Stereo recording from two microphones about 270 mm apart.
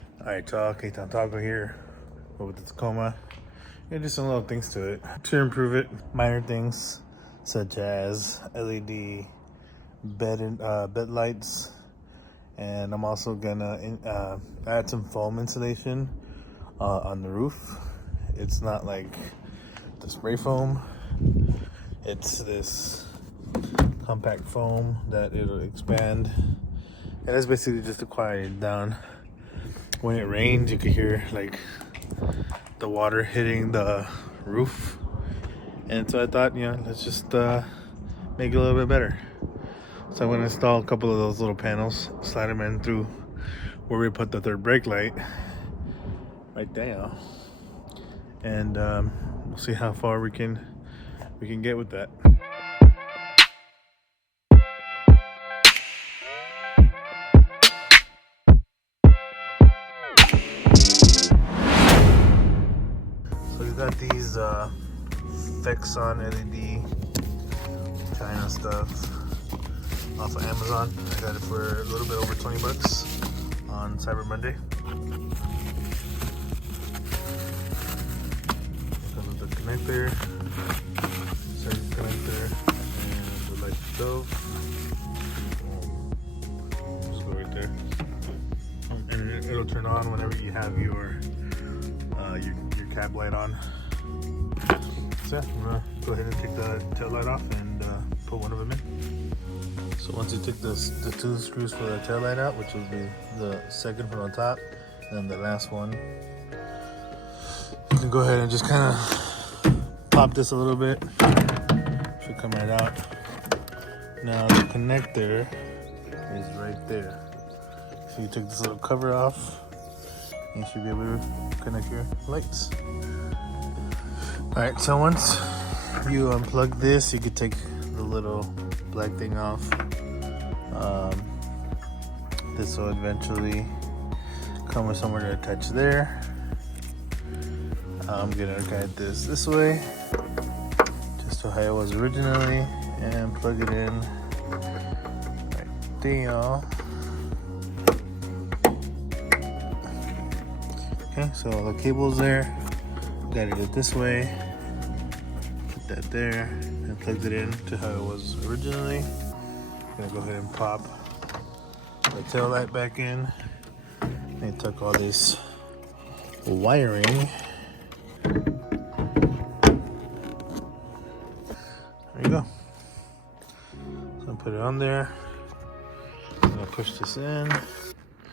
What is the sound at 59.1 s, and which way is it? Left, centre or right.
Music, centre.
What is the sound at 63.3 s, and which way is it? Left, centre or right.
Speech, centre.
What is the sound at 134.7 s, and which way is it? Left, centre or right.
Speech, centre.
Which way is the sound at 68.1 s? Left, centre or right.
Centre.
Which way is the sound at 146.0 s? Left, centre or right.
Centre.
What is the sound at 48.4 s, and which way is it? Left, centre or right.
Speech, centre.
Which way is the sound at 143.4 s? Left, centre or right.
Centre.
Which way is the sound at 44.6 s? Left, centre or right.
Centre.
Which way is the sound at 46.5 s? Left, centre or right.
Centre.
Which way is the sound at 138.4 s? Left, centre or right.
Centre.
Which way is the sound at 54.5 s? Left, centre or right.
Centre.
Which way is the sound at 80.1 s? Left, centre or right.
Centre.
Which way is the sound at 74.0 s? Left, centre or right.
Centre.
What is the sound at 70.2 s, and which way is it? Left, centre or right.
Speech, centre.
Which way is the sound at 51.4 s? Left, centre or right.
Centre.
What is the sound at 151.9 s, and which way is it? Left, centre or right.
Speech, centre.